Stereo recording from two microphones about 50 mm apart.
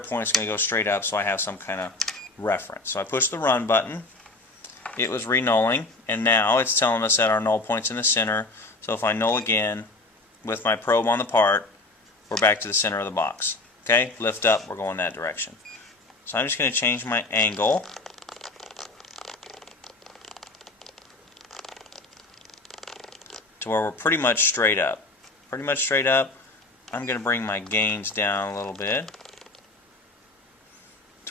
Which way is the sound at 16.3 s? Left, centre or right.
Left.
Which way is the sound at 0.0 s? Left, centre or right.
Left.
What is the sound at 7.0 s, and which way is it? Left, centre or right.
Speech, left.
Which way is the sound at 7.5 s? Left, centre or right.
Left.